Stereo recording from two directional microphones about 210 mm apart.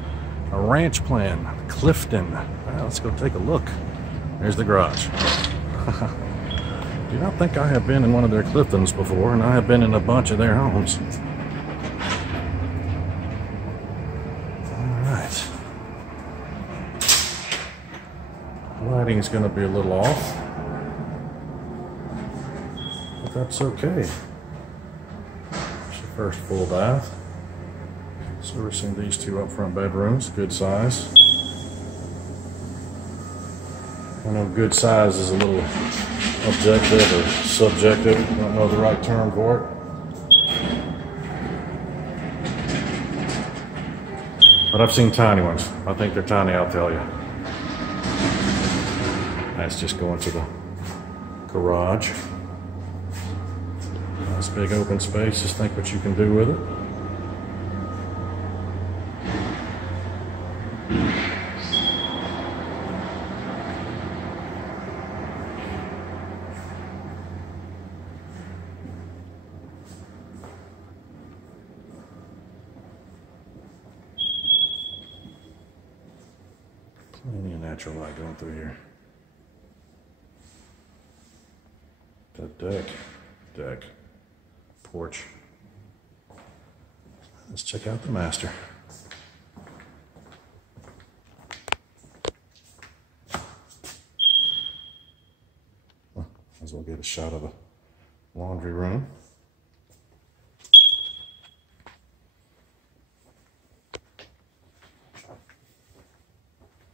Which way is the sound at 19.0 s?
5° left (ahead or behind).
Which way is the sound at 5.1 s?
20° right (ahead or behind).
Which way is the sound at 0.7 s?
Centre (ahead or behind).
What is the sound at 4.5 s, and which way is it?
Speech, 5° right (ahead or behind).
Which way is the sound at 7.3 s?
5° right (ahead or behind).